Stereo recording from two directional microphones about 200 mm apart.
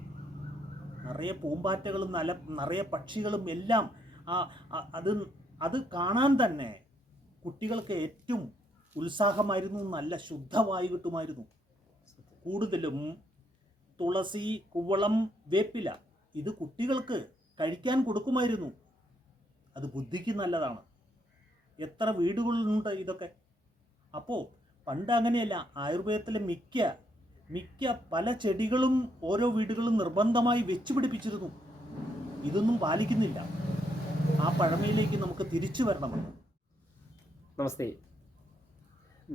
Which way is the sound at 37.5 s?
15° left (ahead or behind).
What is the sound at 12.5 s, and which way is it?
Speech, 25° right (ahead or behind).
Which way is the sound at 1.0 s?
25° right (ahead or behind).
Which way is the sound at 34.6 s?
25° right (ahead or behind).